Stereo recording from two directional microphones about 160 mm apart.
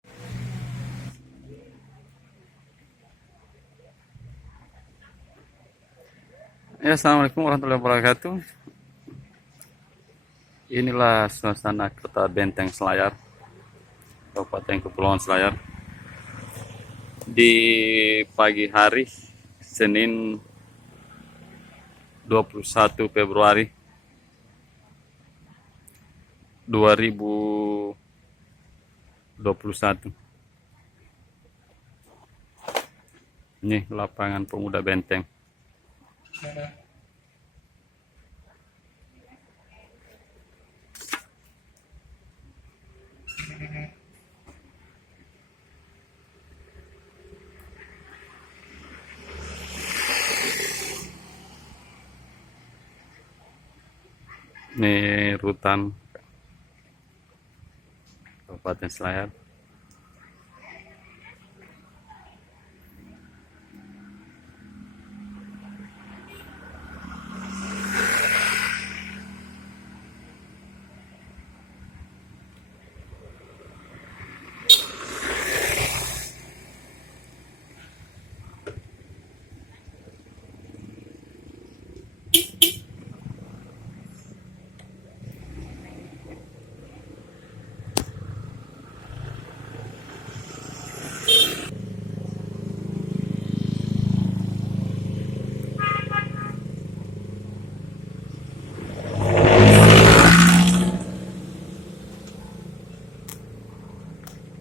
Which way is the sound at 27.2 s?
5° right (ahead or behind).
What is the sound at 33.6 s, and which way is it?
Speech, 5° left (ahead or behind).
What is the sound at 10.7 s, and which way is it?
A man's voice, 15° right (ahead or behind).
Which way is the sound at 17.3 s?
Centre (ahead or behind).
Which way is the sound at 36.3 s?
40° left (ahead or behind).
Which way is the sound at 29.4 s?
10° left (ahead or behind).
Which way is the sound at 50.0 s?
65° right (ahead or behind).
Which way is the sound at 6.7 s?
10° right (ahead or behind).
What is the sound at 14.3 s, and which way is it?
Speech, 5° right (ahead or behind).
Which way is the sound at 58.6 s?
Centre (ahead or behind).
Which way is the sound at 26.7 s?
10° right (ahead or behind).